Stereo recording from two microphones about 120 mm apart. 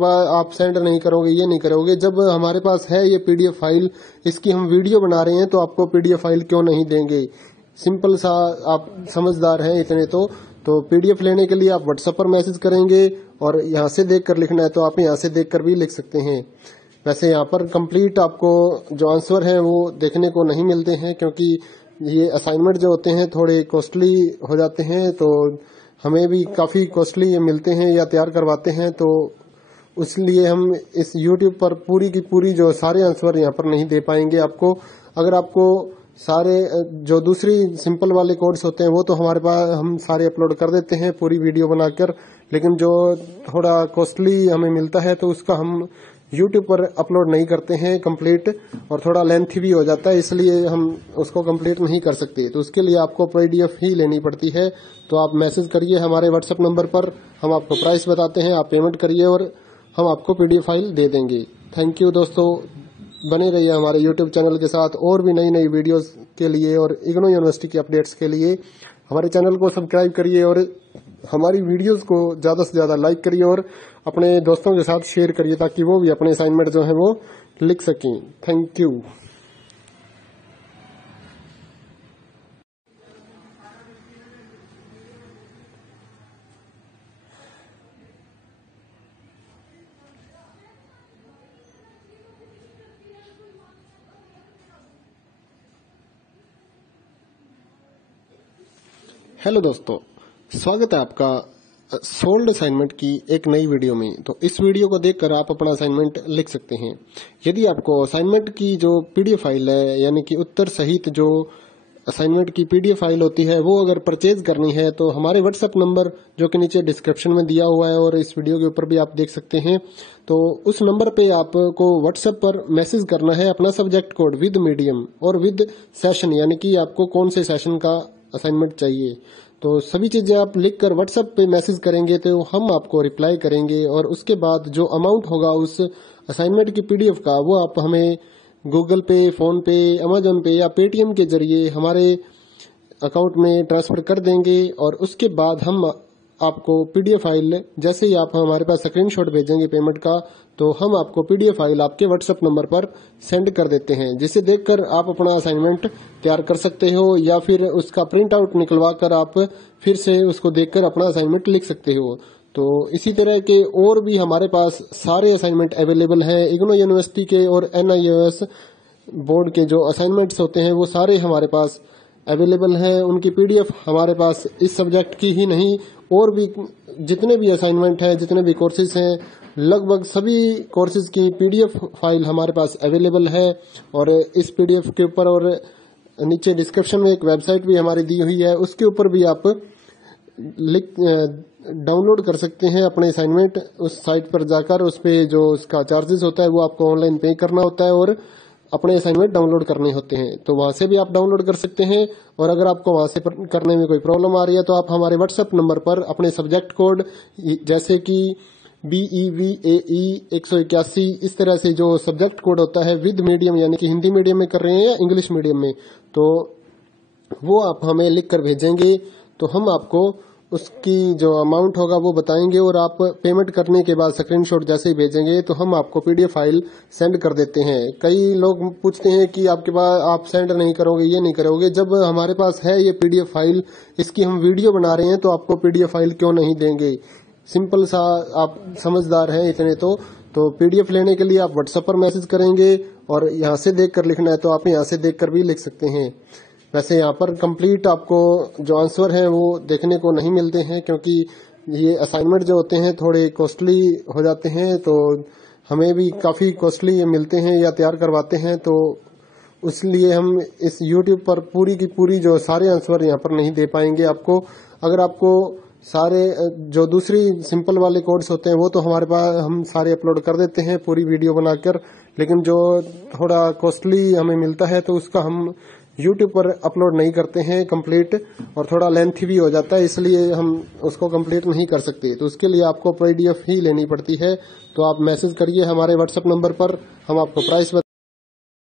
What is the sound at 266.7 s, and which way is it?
A man's voice, 30° left (ahead or behind).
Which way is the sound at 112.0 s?
90° left.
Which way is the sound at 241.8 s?
40° left (ahead or behind).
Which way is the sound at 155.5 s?
65° left (ahead or behind).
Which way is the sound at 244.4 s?
25° left (ahead or behind).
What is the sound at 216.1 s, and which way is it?
A man's voice, 30° left (ahead or behind).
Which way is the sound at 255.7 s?
40° left (ahead or behind).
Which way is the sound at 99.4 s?
90° left.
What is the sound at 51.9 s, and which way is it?
A man's voice, 40° left (ahead or behind).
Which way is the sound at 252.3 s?
30° left (ahead or behind).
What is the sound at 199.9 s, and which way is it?
A man's voice, 55° left (ahead or behind).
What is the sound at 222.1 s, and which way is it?
A man's voice, 40° left (ahead or behind).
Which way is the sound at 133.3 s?
60° left (ahead or behind).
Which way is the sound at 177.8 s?
40° left (ahead or behind).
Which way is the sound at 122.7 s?
65° left (ahead or behind).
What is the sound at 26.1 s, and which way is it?
A man's voice, 35° left (ahead or behind).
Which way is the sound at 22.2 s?
40° left (ahead or behind).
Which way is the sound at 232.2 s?
40° left (ahead or behind).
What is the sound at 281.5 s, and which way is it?
A man's voice, 40° left (ahead or behind).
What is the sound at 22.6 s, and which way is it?
Speech, 30° left (ahead or behind).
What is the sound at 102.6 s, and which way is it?
Speech, 90° left.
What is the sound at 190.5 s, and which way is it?
Speech, 50° left (ahead or behind).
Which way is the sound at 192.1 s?
45° left (ahead or behind).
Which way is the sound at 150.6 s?
45° left (ahead or behind).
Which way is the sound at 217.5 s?
40° left (ahead or behind).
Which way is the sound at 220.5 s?
35° left (ahead or behind).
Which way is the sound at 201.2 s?
45° left (ahead or behind).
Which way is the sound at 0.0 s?
30° left (ahead or behind).